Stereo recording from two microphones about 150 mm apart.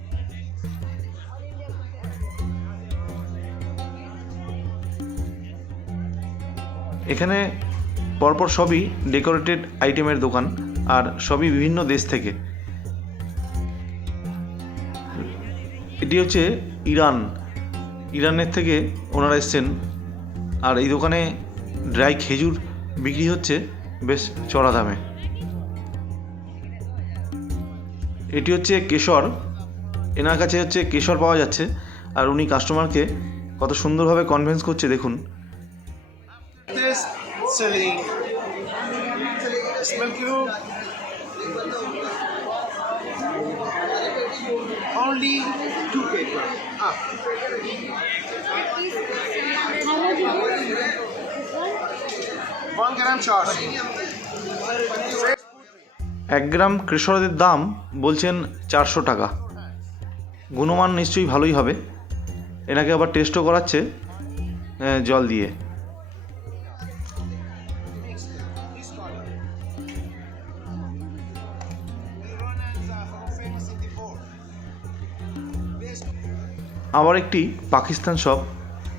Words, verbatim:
এখানে পরপর সবই ডেকোরেটেড আইটেমের দোকান, আর সবই বিভিন্ন দেশ থেকে। এটি হচ্ছে ইরান, ইরানের থেকে ওনারা এসছেন। আর এই দোকানে ড্রাই খেজুর বিক্রি হচ্ছে বেশ চড়া দামে। এটি হচ্ছে কেশর, এনার কাছে হচ্ছে কেশর পাওয়া যাচ্ছে, আর উনি কাস্টমারকে কত সুন্দরভাবে কনভিন্স করছে দেখুন। Only two paper. Ah. One gram charge. এক গ্রাম কেশরের দাম বলছেন চারশো টাকা। গুণমান নিশ্চয়ই ভালোই হবে। এনাকে আবার টেস্টও করাচ্ছে জল দিয়ে। আবার একটি পাকিস্তান শপ,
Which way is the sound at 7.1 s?
10° left (ahead or behind).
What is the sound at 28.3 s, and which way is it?
Speech, 10° left (ahead or behind).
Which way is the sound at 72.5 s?
45° right (ahead or behind).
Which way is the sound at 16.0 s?
10° left (ahead or behind).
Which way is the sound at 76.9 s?
10° left (ahead or behind).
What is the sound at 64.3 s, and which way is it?
Music, 5° left (ahead or behind).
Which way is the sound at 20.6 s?
5° left (ahead or behind).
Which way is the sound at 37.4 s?
15° left (ahead or behind).